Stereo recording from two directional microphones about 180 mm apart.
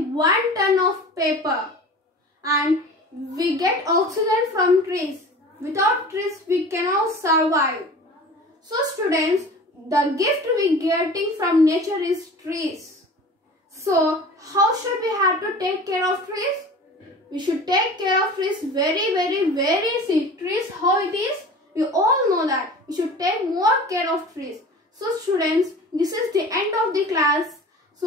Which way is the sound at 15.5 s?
20° right (ahead or behind).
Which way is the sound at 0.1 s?
20° right (ahead or behind).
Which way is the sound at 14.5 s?
20° right (ahead or behind).